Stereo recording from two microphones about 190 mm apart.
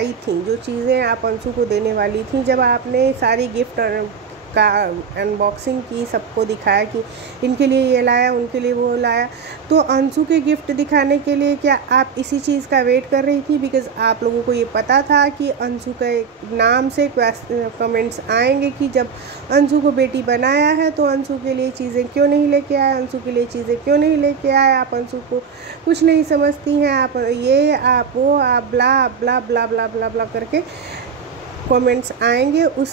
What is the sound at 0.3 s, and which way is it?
Speech, 65° right (ahead or behind).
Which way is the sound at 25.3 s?
40° right (ahead or behind).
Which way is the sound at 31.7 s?
60° right (ahead or behind).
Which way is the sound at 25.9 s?
60° right (ahead or behind).